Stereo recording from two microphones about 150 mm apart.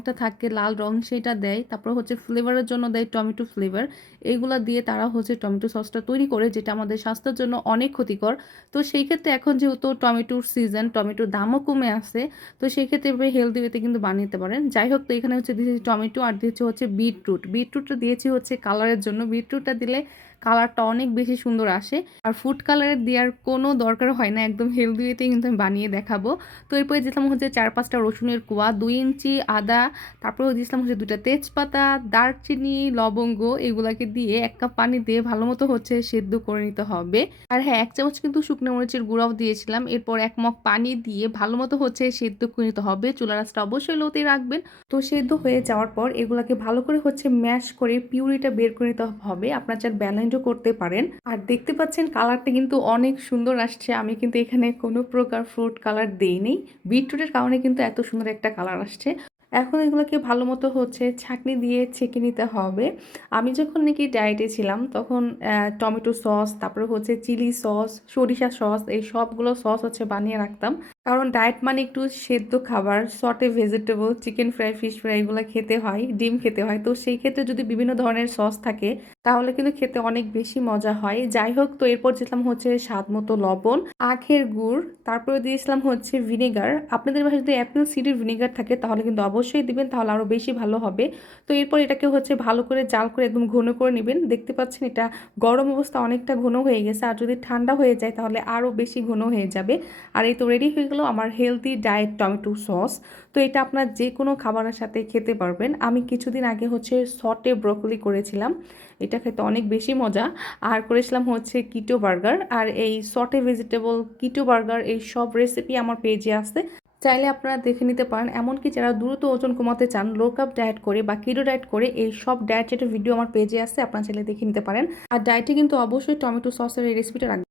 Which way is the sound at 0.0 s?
25° left (ahead or behind).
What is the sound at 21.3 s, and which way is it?
Speech, 20° left (ahead or behind).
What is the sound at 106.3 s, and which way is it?
A woman's voice, 15° left (ahead or behind).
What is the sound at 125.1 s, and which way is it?
Speech, 35° left (ahead or behind).